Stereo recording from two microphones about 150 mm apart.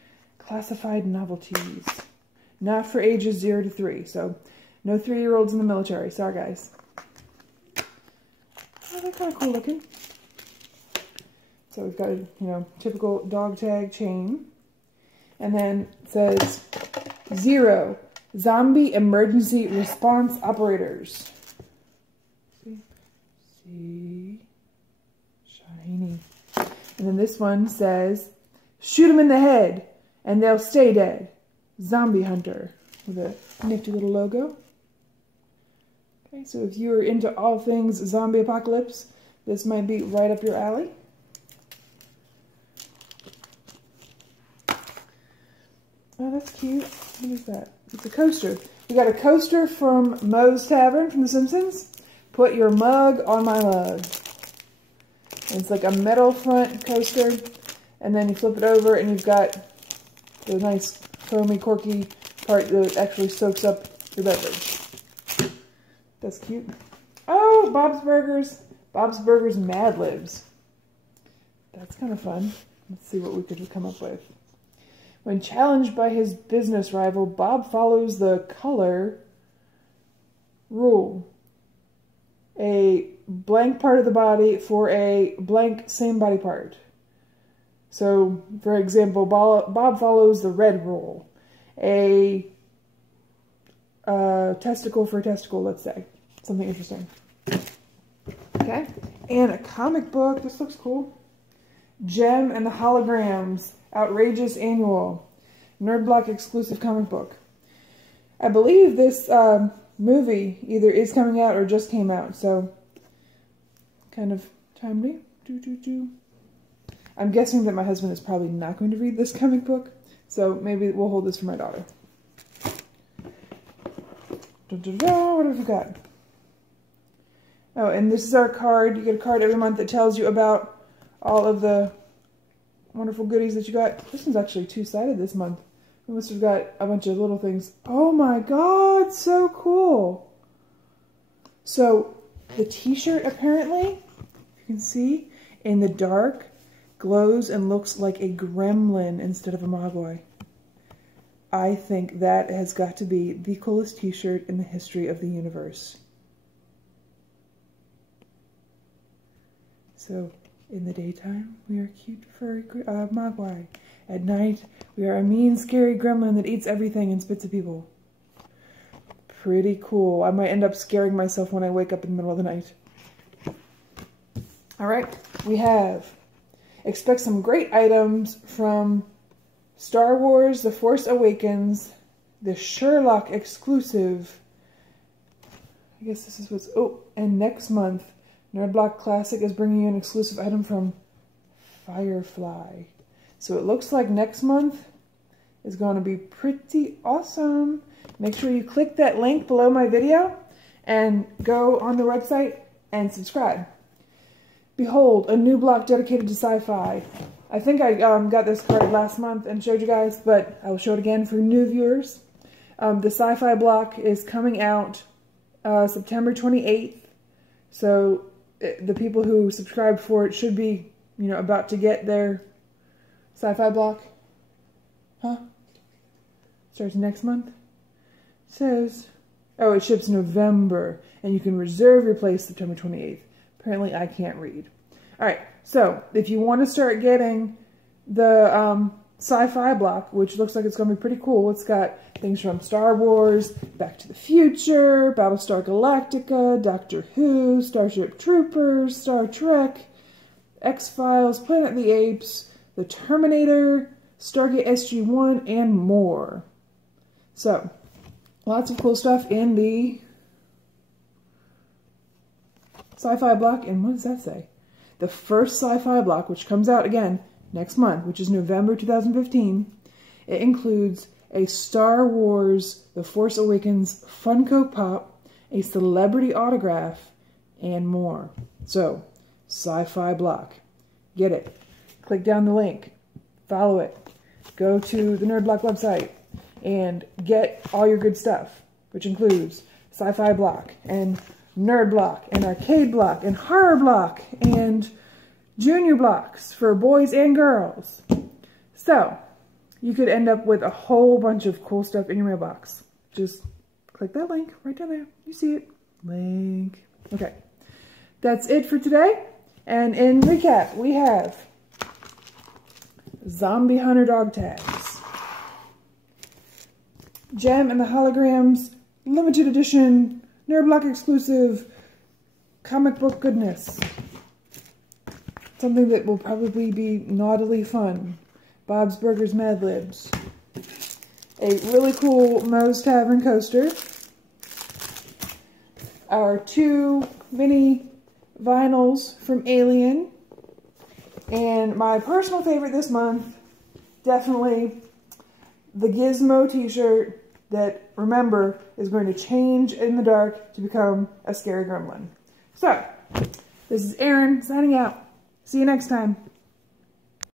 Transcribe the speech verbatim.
Classified novelties. Not for ages zero to three, so no three-year-olds in the military. Sorry, guys. Oh, they're kind of cool looking. So we've got a, you know, typical dog tag chain. And then it says, Zero, Zombie Emergency Response Operators. See? See? Shiny. And then this one says, shoot them in the head, and they'll stay dead. Zombie Hunter, with a nifty little logo. Okay, so if you're into all things zombie apocalypse, this might be right up your alley. Oh, that's cute. What is that? It's a coaster. We got a coaster from Moe's Tavern from The Simpsons. Put your mug on my mug. And it's like a metal front coaster. And then you flip it over and you've got the nice foamy, corky part that actually soaks up your beverage. That's cute. Oh, Bob's Burgers. Bob's Burgers Mad Libs. That's kind of fun. Let's see what we could come up with. When challenged by his business rival, Bob follows the color rule. A blank part of the body for a blank same body part. So, for example, Bob follows the red rule. A uh, testicle for a testicle, let's say. Something interesting. Okay. And a comic book. This looks cool. Jem and the Holograms. Outrageous Annual. Nerd Block exclusive comic book. I believe this uh, movie either is coming out or just came out. So, kind of timely. Do, do, do. I'm guessing that my husband is probably not going to read this comic book, so maybe we'll hold this for my daughter. Da, da, da, what have we got? Oh, and this is our card. You get a card every month that tells you about all of the wonderful goodies that you got. This one's actually two-sided this month. We must have got a bunch of little things. Oh my god, so cool! So, the t-shirt apparently, if you can see, in the dark, glows and looks like a gremlin instead of a Mogwai. I think that has got to be the coolest t-shirt in the history of the universe. So, in the daytime, we are cute furry uh, Mogwai. At night, we are a mean, scary gremlin that eats everything and spits at people. Pretty cool. I might end up scaring myself when I wake up in the middle of the night. Alright, we have... Expect some great items from Star Wars The Force Awakens, the Sherlock exclusive. I guess this is what's... Oh, and next month, Nerdblock Classic is bringing you an exclusive item from Firefly. So it looks like next month is going to be pretty awesome. Make sure you click that link below my video and go on the website and subscribe. Behold, a new block dedicated to sci-fi. I think I um, got this card last month and showed you guys, but I will show it again for new viewers. Um, the sci-fi block is coming out uh, September twenty-eighth. So it, the people who subscribed for it should be, you know, about to get their sci-fi block. Huh? Starts next month. It says, oh, it ships November, and you can reserve your place September twenty-eighth. Apparently, I can't read. All right, so if you want to start getting the um, sci-fi block, which looks like it's going to be pretty cool, it's got things from Star Wars, Back to the Future, Battlestar Galactica, Doctor Who, Starship Troopers, Star Trek, X-Files, Planet of the Apes, The Terminator, Stargate S G one, and more. So, lots of cool stuff in the sci-fi block. And what does that say? The first sci-fi block, which comes out again next month, which is November two thousand fifteen. It includes a Star Wars The Force Awakens Funko Pop, a celebrity autograph, and more. So, sci-fi block. Get it. Click down the link. Follow it. Go to the Nerdblock website and get all your good stuff, which includes sci-fi block and nerd block and arcade block and horror block and junior blocks for boys and girls. So you could end up with a whole bunch of cool stuff in your mailbox. Just click that link right down there. You see it. Link. Okay. That's it for today. And in recap, we have Zombie Hunter dog tags, Jem and the Holograms limited edition Nerdblock exclusive comic book goodness. Something that will probably be naughtily fun. Bob's Burgers Mad Libs. A really cool Moe's Tavern coaster. Our two mini vinyls from Alien. And my personal favorite this month, definitely the Gizmo t-shirt that, remember, is going to change in the dark to become a scary gremlin. So, this is Erin signing out. See you next time.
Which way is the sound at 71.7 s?
15° right (ahead or behind).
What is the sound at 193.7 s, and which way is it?
A woman's voice, 25° right (ahead or behind).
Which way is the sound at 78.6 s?
10° right (ahead or behind).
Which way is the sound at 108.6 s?
40° right (ahead or behind).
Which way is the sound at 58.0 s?
20° right (ahead or behind).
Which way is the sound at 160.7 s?
40° right (ahead or behind).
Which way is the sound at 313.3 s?
15° right (ahead or behind).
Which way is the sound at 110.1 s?
50° right (ahead or behind).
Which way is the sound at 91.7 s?
20° right (ahead or behind).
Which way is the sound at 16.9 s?
25° left (ahead or behind).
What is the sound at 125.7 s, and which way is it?
Speech, 15° right (ahead or behind).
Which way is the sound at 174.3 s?
15° right (ahead or behind).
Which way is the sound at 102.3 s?
15° right (ahead or behind).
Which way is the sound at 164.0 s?
55° right (ahead or behind).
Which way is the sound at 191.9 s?
25° right (ahead or behind).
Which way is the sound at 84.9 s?
25° right (ahead or behind).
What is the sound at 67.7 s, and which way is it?
Speech, 15° right (ahead or behind).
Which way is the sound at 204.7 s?
20° right (ahead or behind).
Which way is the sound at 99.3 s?
Centre (ahead or behind).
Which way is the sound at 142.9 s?
30° right (ahead or behind).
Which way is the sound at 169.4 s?
45° right (ahead or behind).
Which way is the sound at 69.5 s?
20° right (ahead or behind).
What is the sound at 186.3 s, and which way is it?
Speech, 20° right (ahead or behind).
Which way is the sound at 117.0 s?
25° right (ahead or behind).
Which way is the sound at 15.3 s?
15° right (ahead or behind).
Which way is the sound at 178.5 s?
20° right (ahead or behind).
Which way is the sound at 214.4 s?
15° right (ahead or behind).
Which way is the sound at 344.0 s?
20° right (ahead or behind).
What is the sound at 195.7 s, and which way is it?
A woman's voice, 25° right (ahead or behind).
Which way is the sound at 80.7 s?
15° right (ahead or behind).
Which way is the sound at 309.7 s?
15° right (ahead or behind).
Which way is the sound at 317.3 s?
20° right (ahead or behind).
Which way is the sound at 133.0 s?
30° right (ahead or behind).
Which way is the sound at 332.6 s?
20° right (ahead or behind).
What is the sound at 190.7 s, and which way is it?
A woman's voice, 20° right (ahead or behind).